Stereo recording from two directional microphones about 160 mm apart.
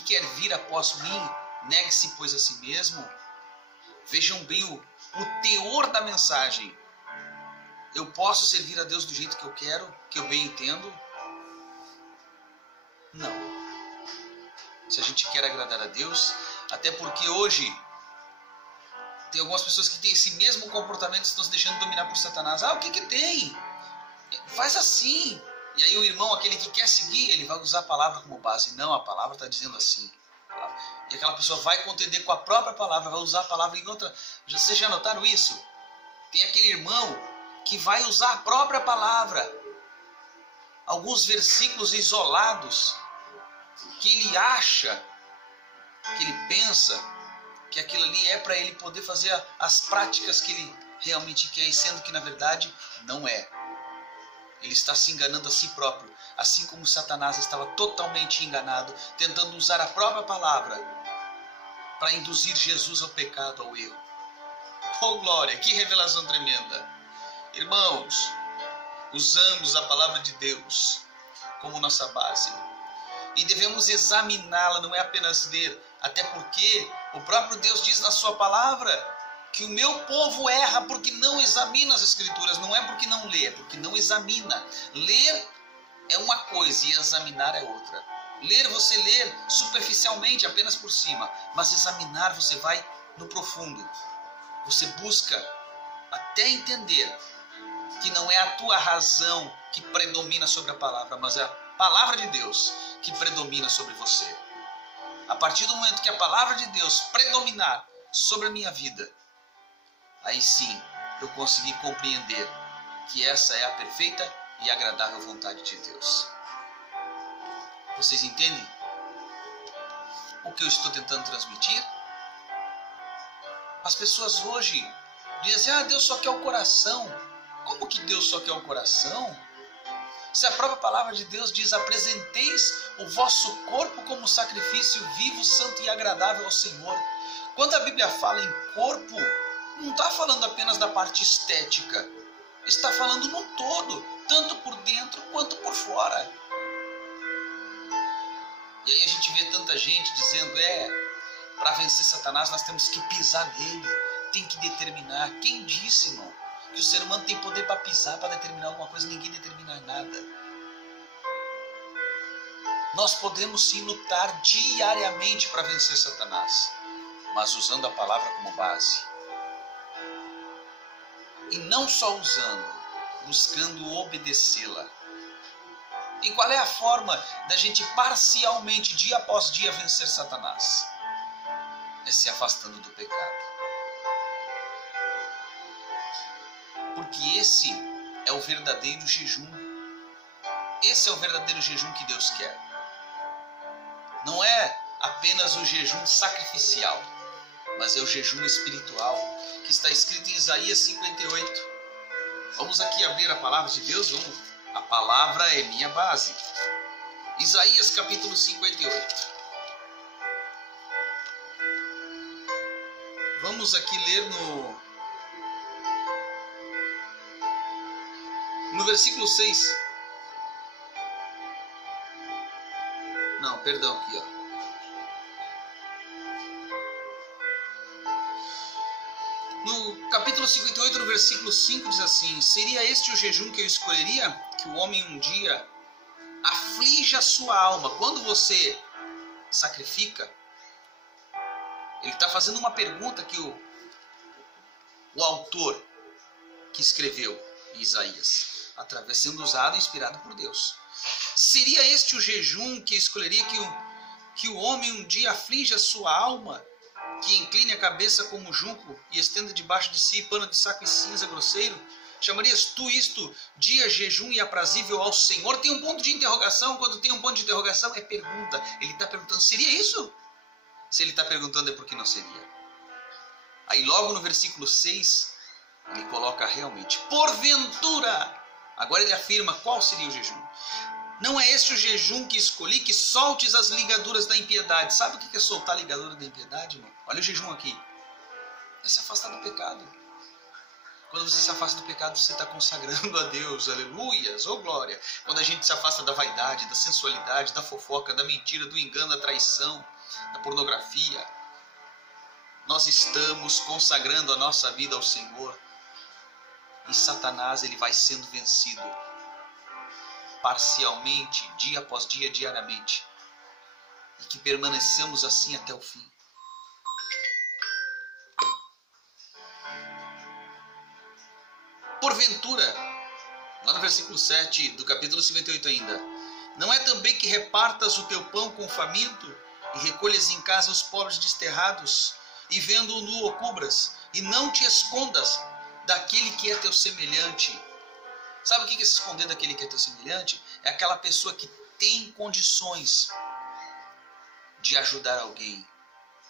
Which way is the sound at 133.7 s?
5° left (ahead or behind).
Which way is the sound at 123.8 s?
5° left (ahead or behind).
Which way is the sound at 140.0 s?
5° left (ahead or behind).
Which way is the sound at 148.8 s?
5° left (ahead or behind).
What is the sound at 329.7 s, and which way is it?
Speech, centre (ahead or behind).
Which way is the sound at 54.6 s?
5° left (ahead or behind).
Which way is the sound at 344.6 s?
5° left (ahead or behind).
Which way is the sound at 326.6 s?
Centre (ahead or behind).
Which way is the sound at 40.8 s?
5° left (ahead or behind).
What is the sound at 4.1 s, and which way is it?
Speech, 5° left (ahead or behind).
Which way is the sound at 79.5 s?
5° left (ahead or behind).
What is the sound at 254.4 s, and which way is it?
A man's voice, centre (ahead or behind).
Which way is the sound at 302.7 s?
5° left (ahead or behind).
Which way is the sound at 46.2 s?
10° left (ahead or behind).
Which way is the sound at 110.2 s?
5° left (ahead or behind).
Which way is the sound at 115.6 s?
5° left (ahead or behind).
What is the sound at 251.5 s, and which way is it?
Speech, centre (ahead or behind).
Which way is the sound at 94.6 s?
5° left (ahead or behind).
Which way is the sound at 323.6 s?
5° left (ahead or behind).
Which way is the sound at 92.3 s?
5° left (ahead or behind).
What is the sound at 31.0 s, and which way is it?
Speech, 5° left (ahead or behind).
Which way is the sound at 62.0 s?
5° left (ahead or behind).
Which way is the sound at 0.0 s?
5° left (ahead or behind).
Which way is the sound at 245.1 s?
5° left (ahead or behind).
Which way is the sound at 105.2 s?
5° left (ahead or behind).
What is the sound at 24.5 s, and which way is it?
Speech, 5° left (ahead or behind).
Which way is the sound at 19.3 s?
5° left (ahead or behind).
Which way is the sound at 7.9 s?
5° left (ahead or behind).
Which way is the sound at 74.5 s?
5° left (ahead or behind).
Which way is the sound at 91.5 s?
5° left (ahead or behind).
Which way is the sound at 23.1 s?
5° left (ahead or behind).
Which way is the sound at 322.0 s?
Centre (ahead or behind).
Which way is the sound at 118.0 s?
5° left (ahead or behind).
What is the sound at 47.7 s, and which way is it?
Speech, 5° left (ahead or behind).